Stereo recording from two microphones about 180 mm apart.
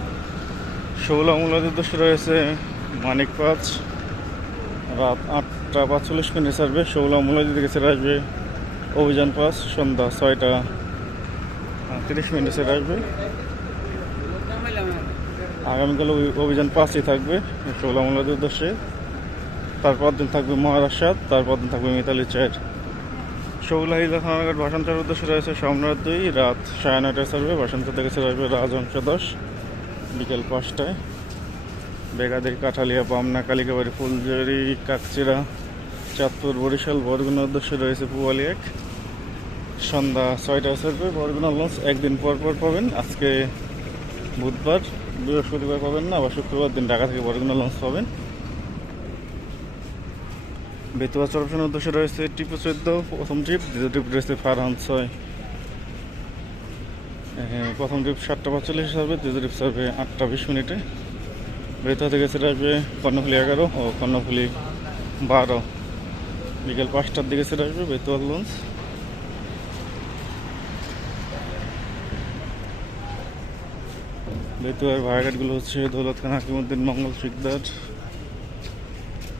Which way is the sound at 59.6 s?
30° right (ahead or behind).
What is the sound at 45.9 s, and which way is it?
Speech, 35° right (ahead or behind).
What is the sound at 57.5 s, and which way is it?
Speech, 25° right (ahead or behind).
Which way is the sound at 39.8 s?
20° right (ahead or behind).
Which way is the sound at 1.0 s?
15° right (ahead or behind).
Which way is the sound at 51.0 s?
20° right (ahead or behind).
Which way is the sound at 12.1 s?
20° right (ahead or behind).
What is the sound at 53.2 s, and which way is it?
Speech, 25° right (ahead or behind).